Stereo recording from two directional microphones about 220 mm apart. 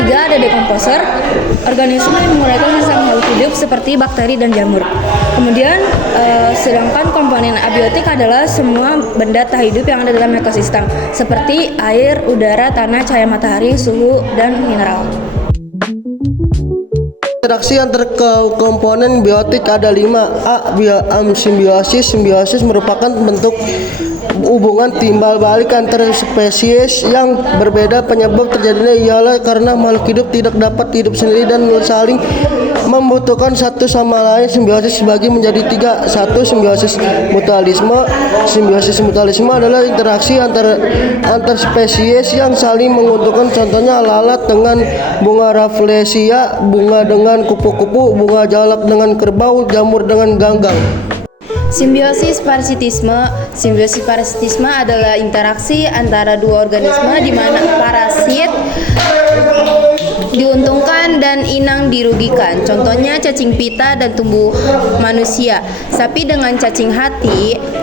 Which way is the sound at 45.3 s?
40° left (ahead or behind).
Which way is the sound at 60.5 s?
45° left (ahead or behind).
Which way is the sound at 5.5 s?
40° left (ahead or behind).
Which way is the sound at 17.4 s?
45° left (ahead or behind).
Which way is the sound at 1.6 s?
40° left (ahead or behind).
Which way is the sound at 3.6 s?
40° left (ahead or behind).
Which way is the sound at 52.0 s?
45° left (ahead or behind).